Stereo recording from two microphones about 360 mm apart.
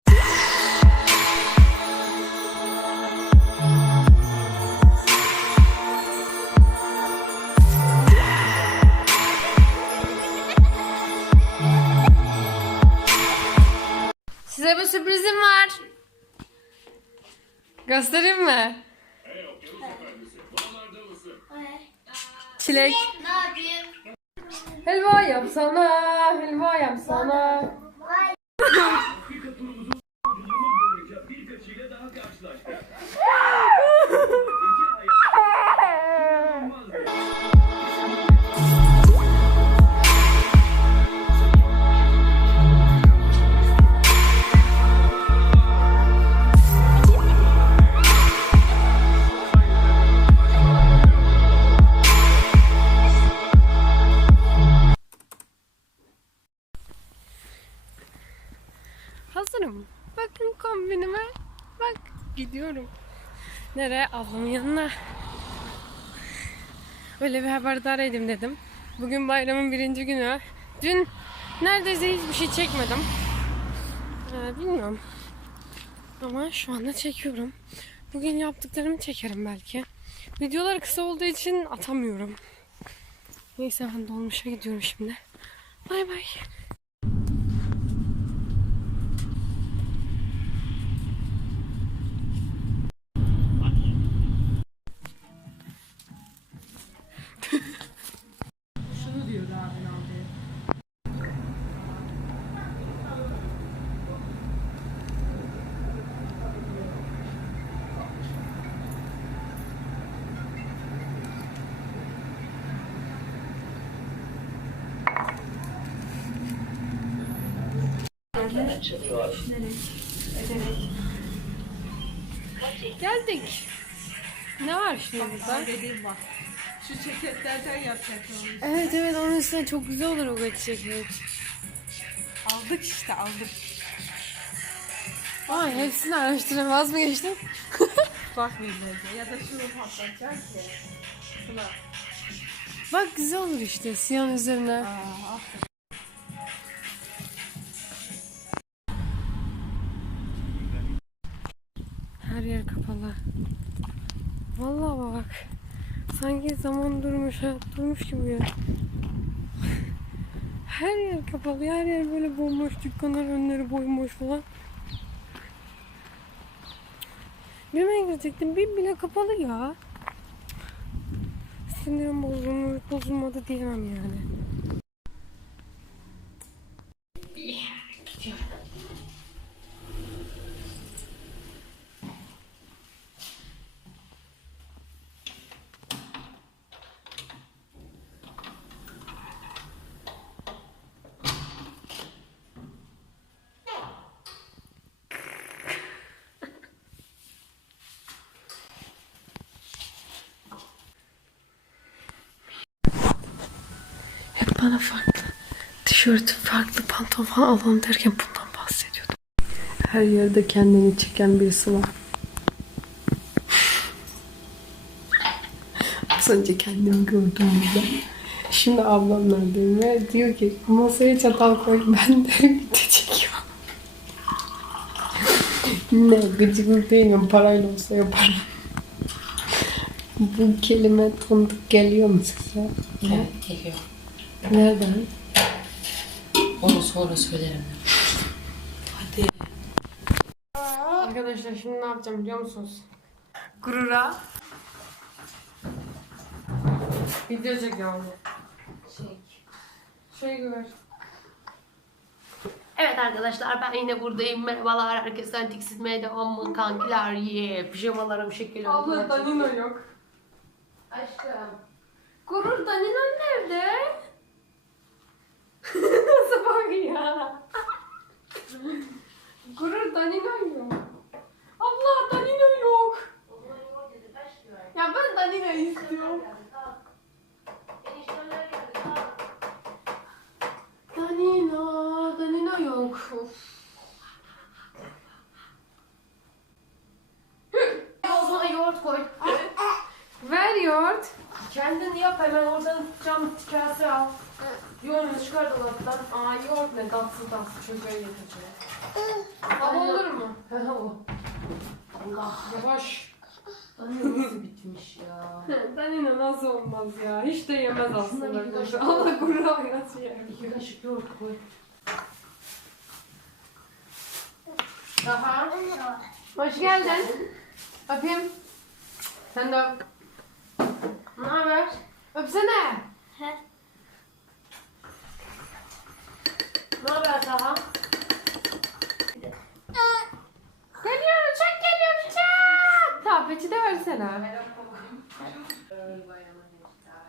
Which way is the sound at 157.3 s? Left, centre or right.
Centre.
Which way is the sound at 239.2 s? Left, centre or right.
Left.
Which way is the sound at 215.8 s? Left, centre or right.
Centre.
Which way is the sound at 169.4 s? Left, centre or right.
Centre.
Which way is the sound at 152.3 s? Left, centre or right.
Centre.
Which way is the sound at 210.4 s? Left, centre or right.
Centre.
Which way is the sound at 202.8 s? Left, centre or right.
Centre.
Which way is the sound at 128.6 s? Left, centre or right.
Centre.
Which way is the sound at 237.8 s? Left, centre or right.
Centre.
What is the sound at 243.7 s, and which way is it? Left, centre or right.
Speech, centre.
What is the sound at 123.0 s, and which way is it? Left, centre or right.
Speech, centre.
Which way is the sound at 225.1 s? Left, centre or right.
Centre.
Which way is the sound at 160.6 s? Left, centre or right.
Centre.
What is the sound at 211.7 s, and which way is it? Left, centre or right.
A woman's voice, centre.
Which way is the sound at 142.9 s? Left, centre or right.
Centre.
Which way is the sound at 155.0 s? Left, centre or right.
Centre.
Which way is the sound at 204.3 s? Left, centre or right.
Centre.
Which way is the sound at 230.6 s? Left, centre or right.
Centre.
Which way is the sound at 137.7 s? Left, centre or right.
Centre.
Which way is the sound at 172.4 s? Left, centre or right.
Centre.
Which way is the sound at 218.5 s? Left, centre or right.
Centre.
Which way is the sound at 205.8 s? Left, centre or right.
Centre.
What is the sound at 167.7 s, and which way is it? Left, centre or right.
Speech, centre.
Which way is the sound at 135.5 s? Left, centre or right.
Centre.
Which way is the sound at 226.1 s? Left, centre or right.
Centre.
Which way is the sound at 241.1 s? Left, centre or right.
Centre.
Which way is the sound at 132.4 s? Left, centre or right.
Left.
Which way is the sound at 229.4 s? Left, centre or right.
Centre.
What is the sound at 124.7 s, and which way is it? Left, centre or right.
Speech, centre.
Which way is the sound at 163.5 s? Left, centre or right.
Centre.